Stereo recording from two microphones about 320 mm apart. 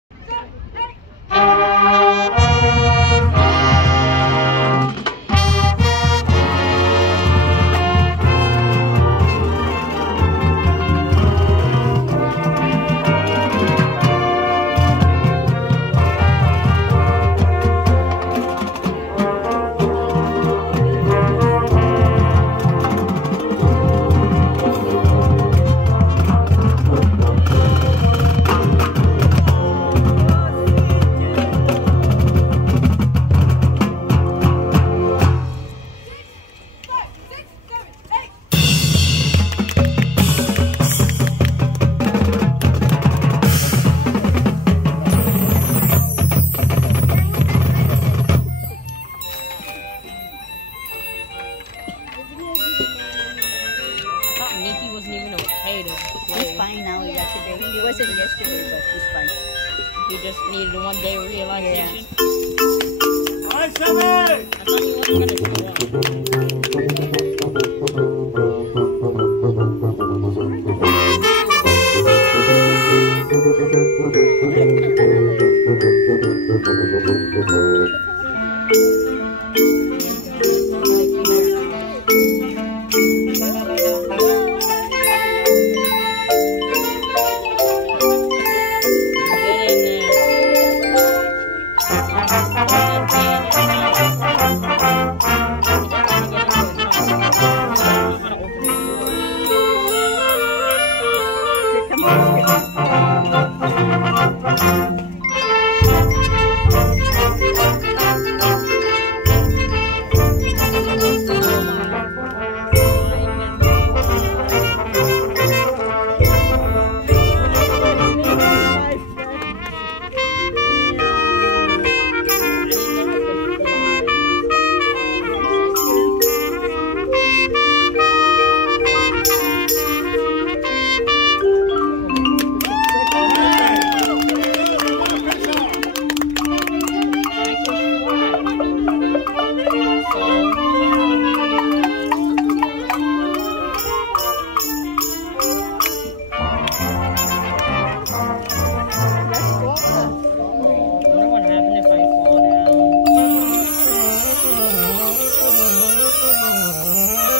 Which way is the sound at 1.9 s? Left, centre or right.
Centre.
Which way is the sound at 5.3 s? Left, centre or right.
Centre.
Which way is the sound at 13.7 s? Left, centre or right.
Centre.